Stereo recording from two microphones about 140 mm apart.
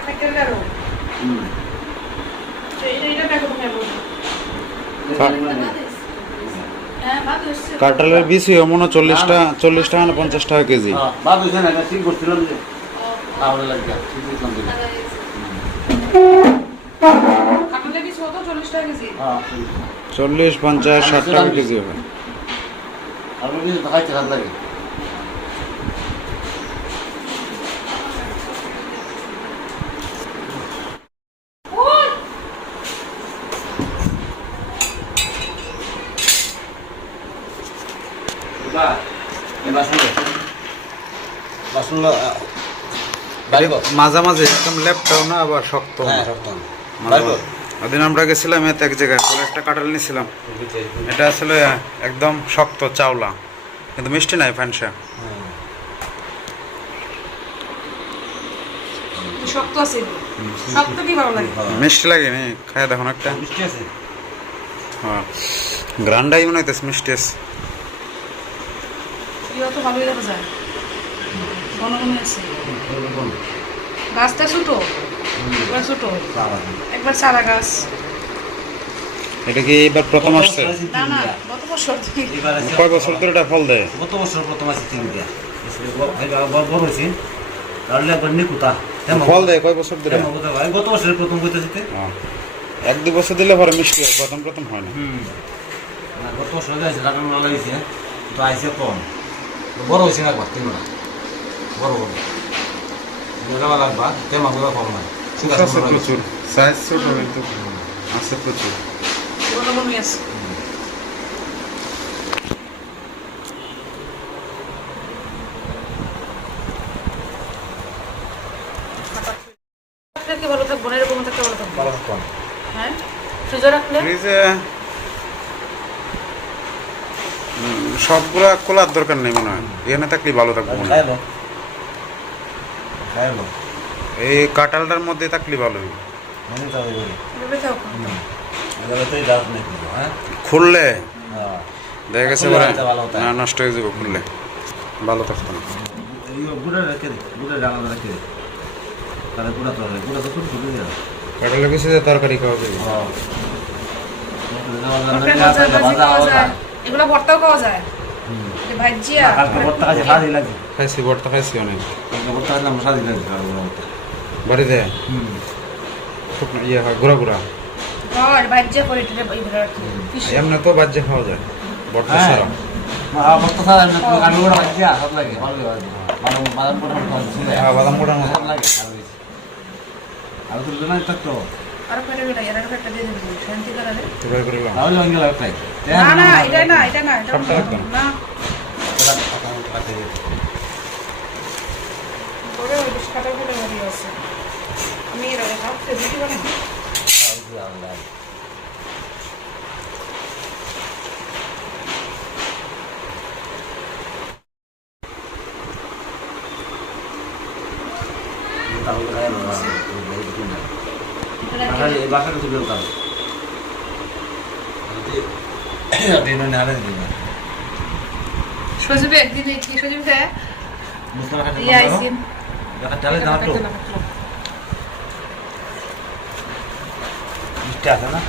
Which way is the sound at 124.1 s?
15° right (ahead or behind).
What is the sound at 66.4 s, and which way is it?
A man's voice, 30° right (ahead or behind).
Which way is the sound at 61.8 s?
25° right (ahead or behind).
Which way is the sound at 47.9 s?
15° right (ahead or behind).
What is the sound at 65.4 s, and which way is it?
Speech, 80° right.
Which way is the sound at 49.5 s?
5° right (ahead or behind).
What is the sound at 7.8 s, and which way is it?
Speech, 55° right (ahead or behind).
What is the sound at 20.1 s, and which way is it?
Speech, 55° right (ahead or behind).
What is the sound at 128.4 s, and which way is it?
Speech, 25° right (ahead or behind).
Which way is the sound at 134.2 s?
20° right (ahead or behind).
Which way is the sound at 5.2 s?
40° right (ahead or behind).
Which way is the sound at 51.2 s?
5° right (ahead or behind).